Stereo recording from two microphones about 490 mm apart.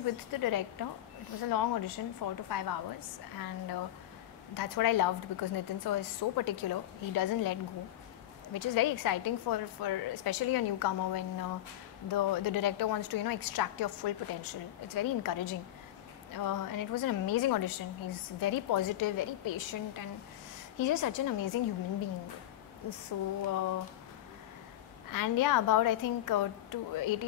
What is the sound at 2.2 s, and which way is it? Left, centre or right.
A woman's voice, left.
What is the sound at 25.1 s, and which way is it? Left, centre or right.
A woman's voice, left.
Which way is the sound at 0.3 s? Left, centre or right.
Left.